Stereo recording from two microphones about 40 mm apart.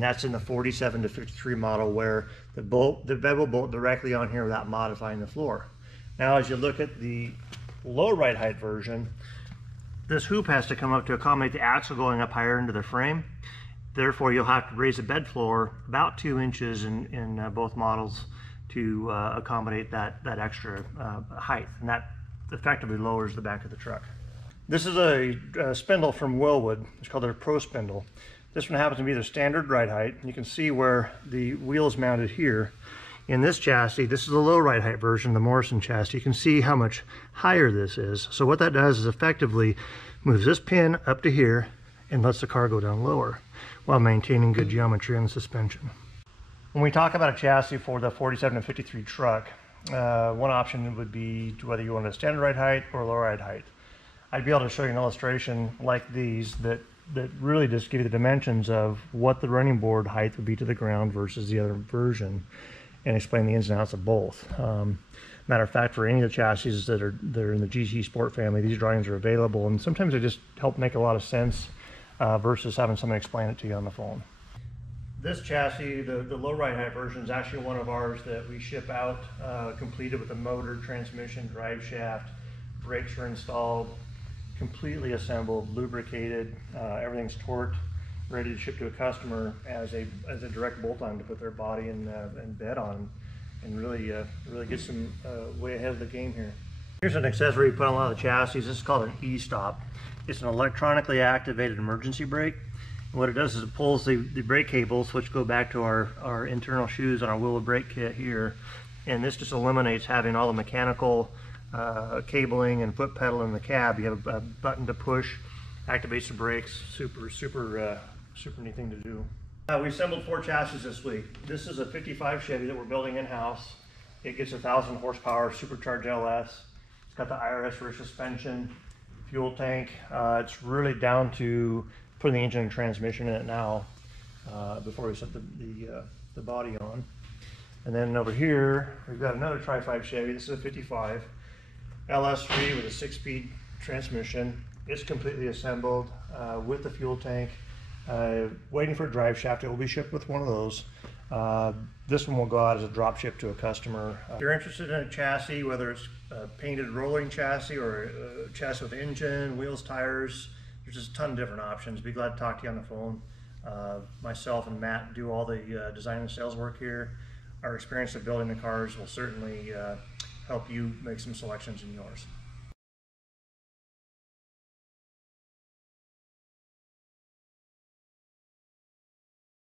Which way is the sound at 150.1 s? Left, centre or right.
Centre.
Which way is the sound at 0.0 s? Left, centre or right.
Centre.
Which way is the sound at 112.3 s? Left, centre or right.
Left.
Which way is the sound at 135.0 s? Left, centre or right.
Centre.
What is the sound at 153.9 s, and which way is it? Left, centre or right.
Speech, centre.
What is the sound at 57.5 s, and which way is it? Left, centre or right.
Speech, left.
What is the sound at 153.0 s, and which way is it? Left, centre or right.
Speech, centre.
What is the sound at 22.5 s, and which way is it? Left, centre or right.
Speech, left.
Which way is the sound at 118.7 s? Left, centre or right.
Left.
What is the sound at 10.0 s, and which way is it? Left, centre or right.
A man's voice, left.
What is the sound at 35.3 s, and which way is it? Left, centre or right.
Speech, left.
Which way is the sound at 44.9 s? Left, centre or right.
Left.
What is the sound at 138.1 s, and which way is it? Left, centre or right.
Speech, left.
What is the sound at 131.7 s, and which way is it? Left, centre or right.
Speech, left.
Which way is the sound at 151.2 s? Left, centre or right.
Centre.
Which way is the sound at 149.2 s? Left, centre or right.
Centre.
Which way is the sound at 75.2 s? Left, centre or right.
Centre.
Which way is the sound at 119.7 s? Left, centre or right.
Centre.